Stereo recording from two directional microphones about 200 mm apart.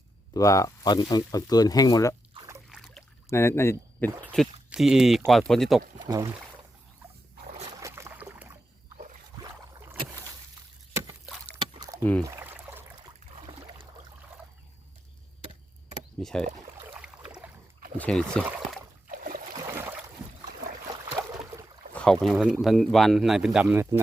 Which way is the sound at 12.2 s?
15° right (ahead or behind).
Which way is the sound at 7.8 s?
15° right (ahead or behind).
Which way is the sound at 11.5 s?
20° right (ahead or behind).